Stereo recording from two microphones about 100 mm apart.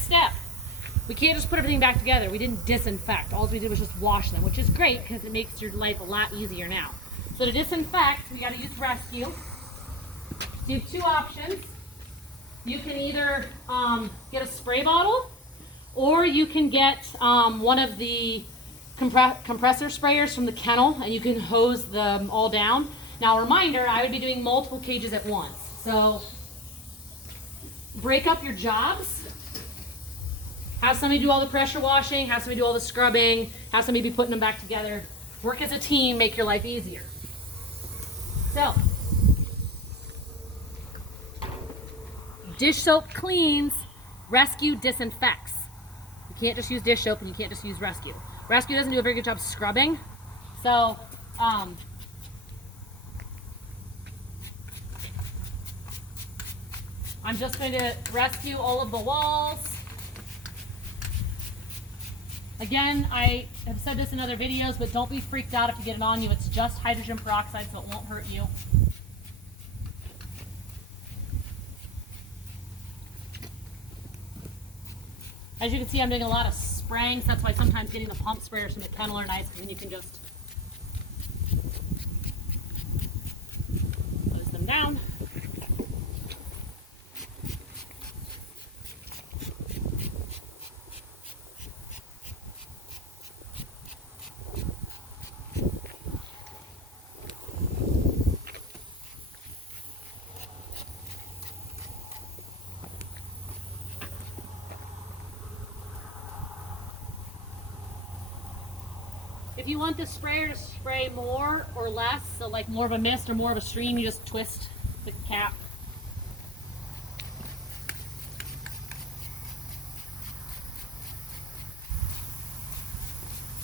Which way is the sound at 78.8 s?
35° left (ahead or behind).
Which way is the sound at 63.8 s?
65° left (ahead or behind).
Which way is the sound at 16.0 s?
50° left (ahead or behind).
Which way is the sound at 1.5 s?
35° left (ahead or behind).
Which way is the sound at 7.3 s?
55° left (ahead or behind).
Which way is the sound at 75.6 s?
65° left (ahead or behind).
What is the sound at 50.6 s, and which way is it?
Speech, 50° left (ahead or behind).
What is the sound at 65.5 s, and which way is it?
Speech, 45° left (ahead or behind).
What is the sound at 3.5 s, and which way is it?
Speech, 35° left (ahead or behind).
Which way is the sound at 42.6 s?
35° left (ahead or behind).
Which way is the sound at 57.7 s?
40° left (ahead or behind).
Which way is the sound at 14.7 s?
50° left (ahead or behind).